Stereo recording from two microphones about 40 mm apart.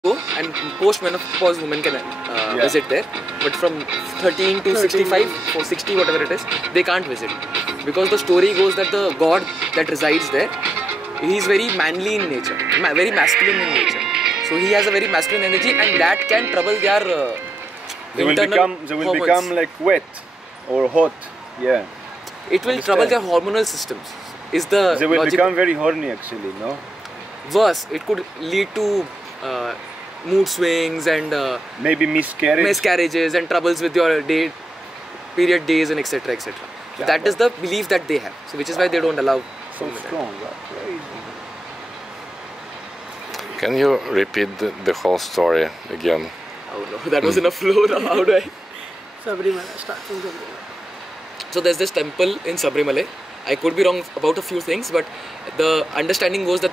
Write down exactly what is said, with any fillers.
go and post-menopause women can uh, yeah. visit there, but from thirteen to sixty-five, or sixty, whatever it is, they can't visit, because the story goes that the god that resides there, he is very manly in nature, ma very masculine in nature. So he has a very masculine energy, and that can trouble their uh, they will become they will hormones. become like wet or hot. Yeah, it will Understand. trouble their hormonal systems. Is the they will logic become very horny actually, no? Worse, it could lead to uh, mood swings and uh, maybe miscarriage. miscarriages and troubles with your day, period days and et cetera et cetera. Yeah, that is the belief that they have, so which is why they don't allow. So strong, crazy. Can you repeat the, the whole story again? Oh no, that was in a flow now. How do I? Sabarimala, start from Sabarimala. So there's this temple in Sabarimala. I could be wrong about a few things, but the understanding goes that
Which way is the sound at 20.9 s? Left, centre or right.
Right.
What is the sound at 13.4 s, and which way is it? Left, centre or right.
Speech, right.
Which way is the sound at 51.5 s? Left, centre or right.
Centre.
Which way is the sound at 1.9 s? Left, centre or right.
Centre.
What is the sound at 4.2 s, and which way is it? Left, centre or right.
Speech, centre.